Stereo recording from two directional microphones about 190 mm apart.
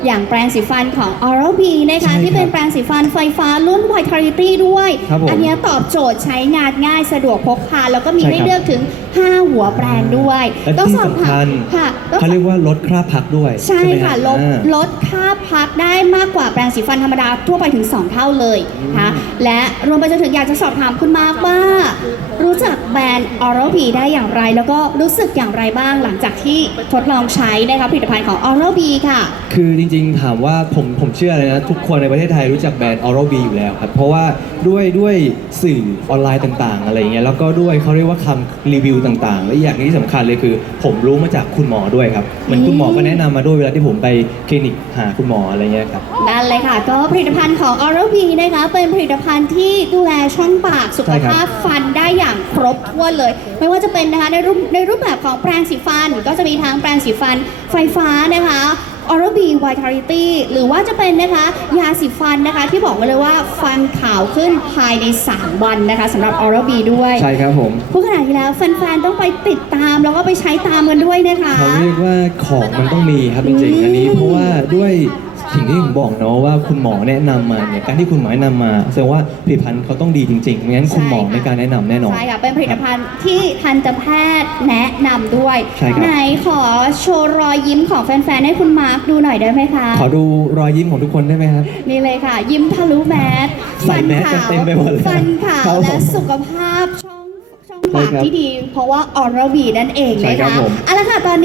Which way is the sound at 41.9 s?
40° right (ahead or behind).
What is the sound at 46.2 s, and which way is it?
A woman's voice, 35° right (ahead or behind).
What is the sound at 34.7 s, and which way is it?
A woman's voice, 35° right (ahead or behind).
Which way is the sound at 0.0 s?
40° right (ahead or behind).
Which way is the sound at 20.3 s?
40° right (ahead or behind).